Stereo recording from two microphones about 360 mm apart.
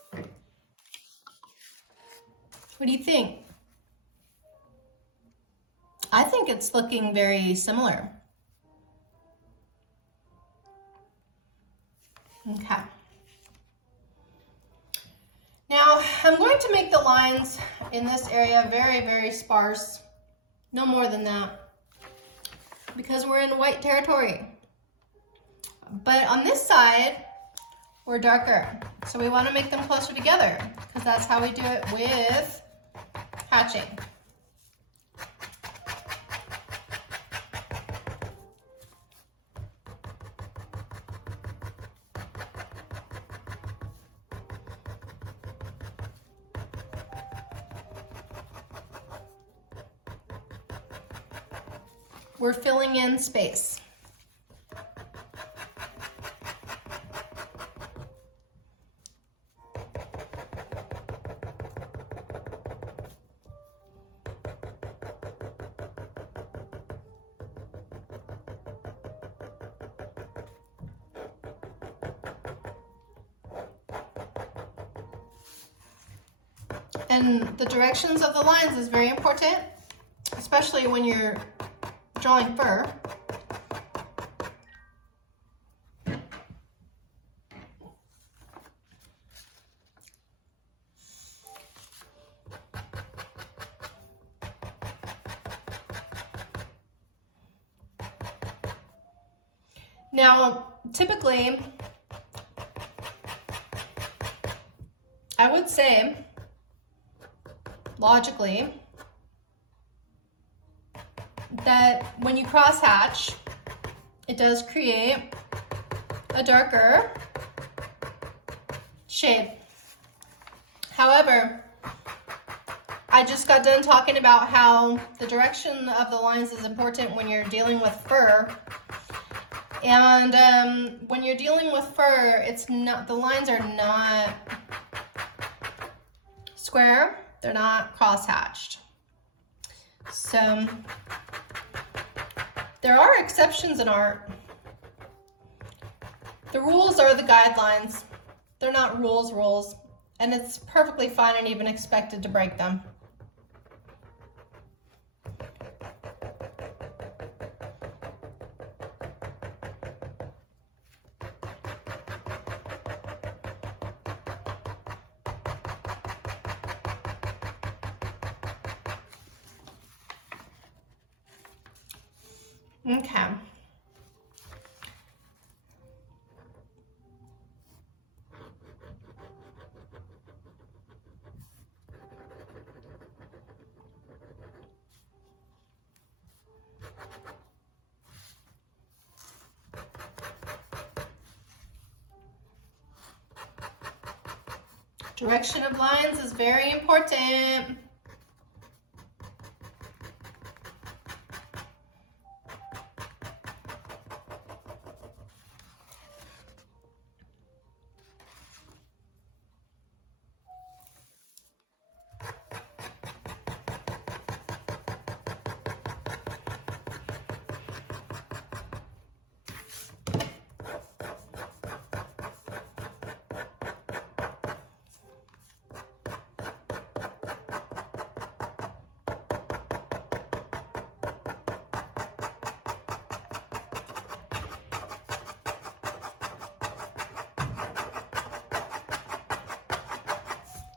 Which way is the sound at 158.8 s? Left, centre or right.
Centre.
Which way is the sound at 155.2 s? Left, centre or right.
Centre.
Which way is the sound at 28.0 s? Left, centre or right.
Centre.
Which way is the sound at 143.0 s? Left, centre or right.
Centre.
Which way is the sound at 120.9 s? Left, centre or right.
Centre.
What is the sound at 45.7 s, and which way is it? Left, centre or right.
Chopping, centre.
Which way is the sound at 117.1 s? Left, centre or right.
Centre.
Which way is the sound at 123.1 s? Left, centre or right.
Centre.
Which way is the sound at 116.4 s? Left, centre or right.
Centre.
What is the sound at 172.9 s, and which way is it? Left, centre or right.
Speech, centre.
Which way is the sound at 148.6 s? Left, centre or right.
Centre.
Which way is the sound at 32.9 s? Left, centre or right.
Centre.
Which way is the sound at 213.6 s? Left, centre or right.
Centre.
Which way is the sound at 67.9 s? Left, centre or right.
Centre.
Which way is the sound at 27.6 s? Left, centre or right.
Centre.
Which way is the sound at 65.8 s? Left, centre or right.
Centre.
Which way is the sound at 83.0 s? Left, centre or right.
Centre.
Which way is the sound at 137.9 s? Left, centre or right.
Centre.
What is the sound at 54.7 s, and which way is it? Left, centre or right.
Rub, centre.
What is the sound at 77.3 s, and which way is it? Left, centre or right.
Speech, centre.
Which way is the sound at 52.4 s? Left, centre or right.
Centre.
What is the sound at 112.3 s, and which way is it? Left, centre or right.
A woman's voice, centre.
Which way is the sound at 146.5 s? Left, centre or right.
Centre.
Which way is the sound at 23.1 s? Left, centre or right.
Centre.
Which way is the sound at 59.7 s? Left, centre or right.
Centre.